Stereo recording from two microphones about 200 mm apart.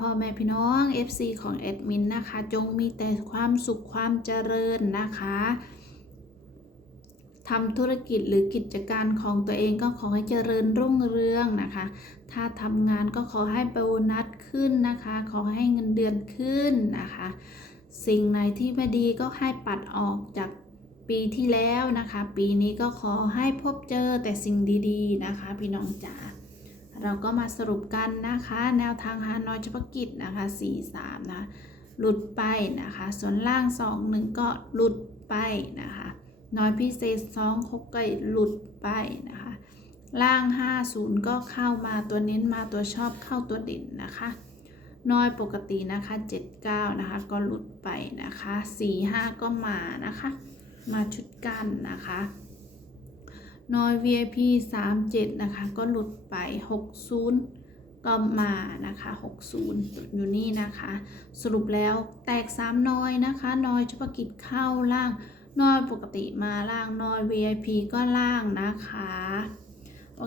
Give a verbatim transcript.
พ่อแม่พี่น้อง เอฟ ซี ของแอดมินนะคะจงมีแต่ความสุขความเจริญนะคะทำธุรกิจหรือกิจการของตัวเองก็ขอให้เจริญรุ่งเรืองนะคะถ้าทำงานก็ขอให้โบนัสขึ้นนะคะขอให้เงินเดือนขึ้นนะคะสิ่งไหนที่ไม่ดีก็ให้ปัดออกจากปีที่แล้วนะคะปีนี้ก็ขอให้พบเจอแต่สิ่งดีๆนะคะพี่น้องจ๋าเราก็มาสรุปกันนะคะแนวทางฮานอยเฉพาะกิจนะคะสี่สามนะหลุดไปนะคะส่วนล่างสองหนึ่งก็หลุดไปนะคะน้อยพิเศษสองหกก็หลุดไปนะคะล่างห้าศูนย์ก็เข้ามาตัวเน้นมาตัวชอบเข้าตัวเด่นนะคะน้อยปกตินะคะเจ็ดเก้านะคะก็หลุดไปนะคะสี่ห้าก็มานะคะมาชุดกันนะคะน้อย วี ไอ พี สามเจ็ดนะคะก็หลุดไปหกศูนย์ก็มานะคะหกศูนย์อยู่นี่นะคะสรุปแล้วแตกสามน้อยนะคะน้อยเฉพาะกิจเข้าล่างน้อยปกติมาล่างน้อย วี ไอ พี ก็ล่างนะคะ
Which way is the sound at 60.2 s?
45° left (ahead or behind).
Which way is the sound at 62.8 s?
50° left (ahead or behind).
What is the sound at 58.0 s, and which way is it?
A woman's voice, 50° left (ahead or behind).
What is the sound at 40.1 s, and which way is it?
A woman's voice, 50° left (ahead or behind).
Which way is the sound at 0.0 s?
50° left (ahead or behind).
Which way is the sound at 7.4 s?
55° left (ahead or behind).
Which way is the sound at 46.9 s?
50° left (ahead or behind).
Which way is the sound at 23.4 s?
45° left (ahead or behind).